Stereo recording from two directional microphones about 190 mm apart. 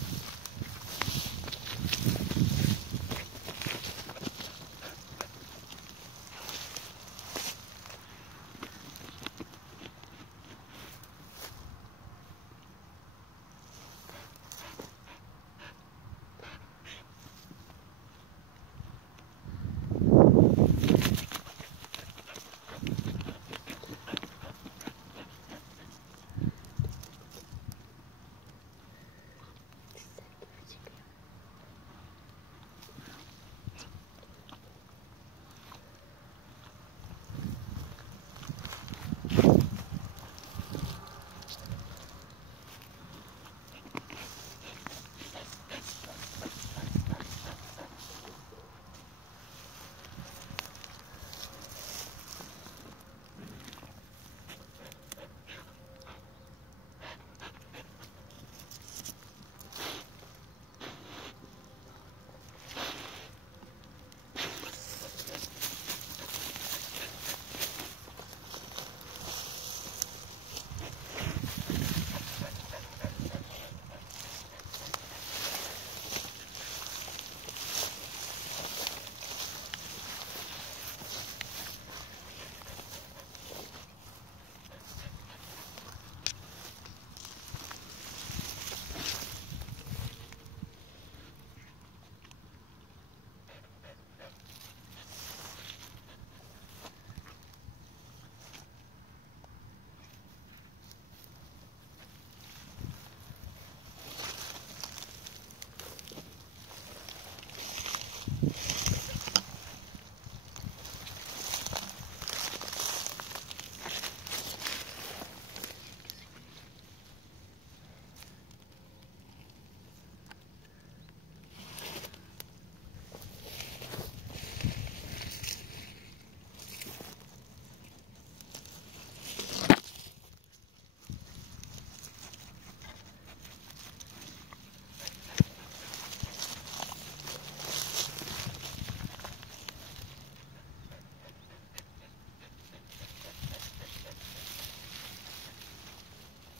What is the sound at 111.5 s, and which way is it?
Walk, 25° right (ahead or behind).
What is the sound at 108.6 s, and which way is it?
Boat, 45° right (ahead or behind).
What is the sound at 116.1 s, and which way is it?
Boat, 25° left (ahead or behind).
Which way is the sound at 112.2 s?
10° right (ahead or behind).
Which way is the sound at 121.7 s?
40° left (ahead or behind).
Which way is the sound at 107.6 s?
35° right (ahead or behind).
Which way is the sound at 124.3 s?
50° left (ahead or behind).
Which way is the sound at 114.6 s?
5° left (ahead or behind).